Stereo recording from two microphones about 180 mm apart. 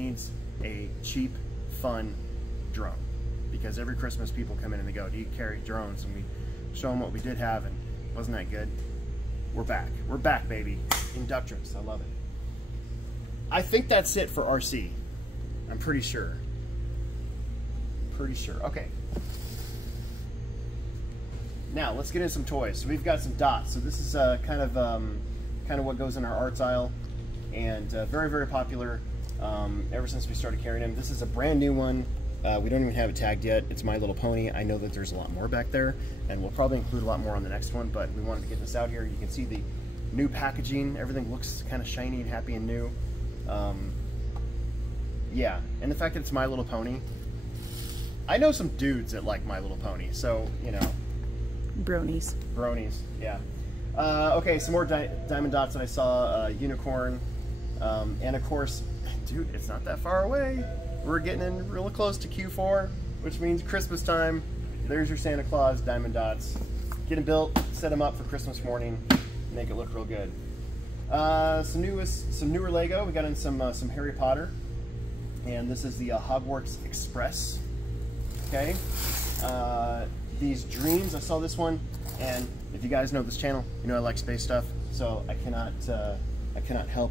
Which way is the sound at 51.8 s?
15° right (ahead or behind).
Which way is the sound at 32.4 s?
40° left (ahead or behind).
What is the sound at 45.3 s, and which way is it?
Speech, 10° left (ahead or behind).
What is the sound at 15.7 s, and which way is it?
Speech, 60° left (ahead or behind).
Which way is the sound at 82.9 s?
10° left (ahead or behind).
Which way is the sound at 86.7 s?
50° left (ahead or behind).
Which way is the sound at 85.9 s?
15° left (ahead or behind).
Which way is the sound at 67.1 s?
5° right (ahead or behind).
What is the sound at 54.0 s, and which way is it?
Speech, 15° left (ahead or behind).